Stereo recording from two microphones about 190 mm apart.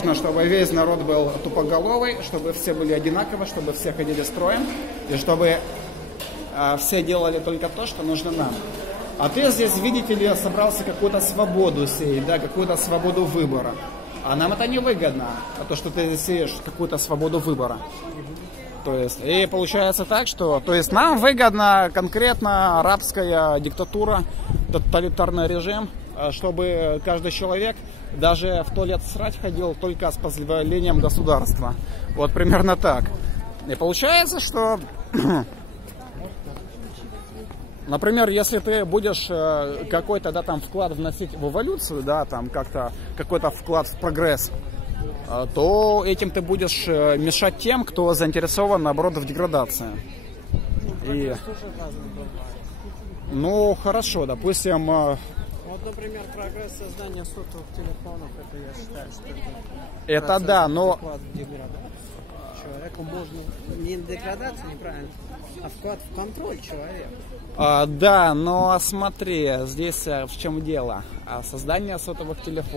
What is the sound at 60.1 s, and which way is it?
Speech, 15° left (ahead or behind).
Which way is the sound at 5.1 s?
45° left (ahead or behind).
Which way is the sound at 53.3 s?
35° left (ahead or behind).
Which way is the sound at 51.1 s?
10° left (ahead or behind).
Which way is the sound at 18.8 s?
35° left (ahead or behind).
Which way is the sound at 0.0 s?
55° left (ahead or behind).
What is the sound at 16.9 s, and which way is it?
Speech, 25° left (ahead or behind).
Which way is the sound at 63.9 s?
55° left (ahead or behind).